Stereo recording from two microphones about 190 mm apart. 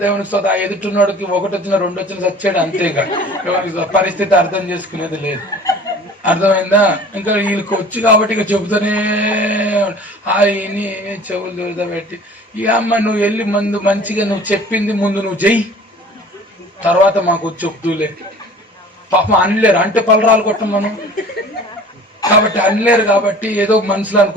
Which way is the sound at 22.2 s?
20° left (ahead or behind).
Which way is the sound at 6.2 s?
10° right (ahead or behind).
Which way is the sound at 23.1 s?
10° right (ahead or behind).